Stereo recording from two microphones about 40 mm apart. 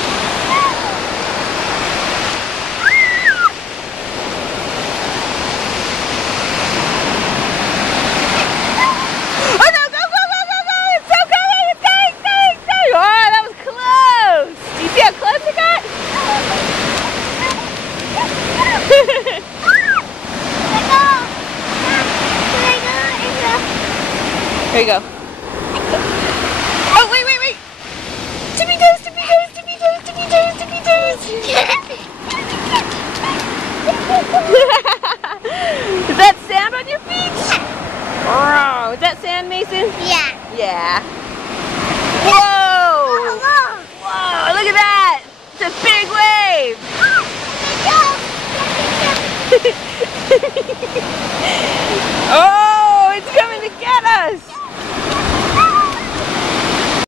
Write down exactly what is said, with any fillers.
There you go. Oh, wait, wait, wait. Tippy toes, tippy toes, tippy toes, tippy toes, tippy toes. Is that sand on your feet? Oh, is that sand, Mason? Yeah. Yeah. Whoa. Whoa, look at that. It's a big wave. Oh, it's coming to get us.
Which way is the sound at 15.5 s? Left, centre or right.
Centre.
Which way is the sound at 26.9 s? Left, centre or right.
Left.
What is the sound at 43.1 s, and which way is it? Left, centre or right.
Children playing, left.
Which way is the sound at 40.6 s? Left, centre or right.
Centre.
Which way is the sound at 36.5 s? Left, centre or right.
Centre.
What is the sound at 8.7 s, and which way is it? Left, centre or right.
Waves, centre.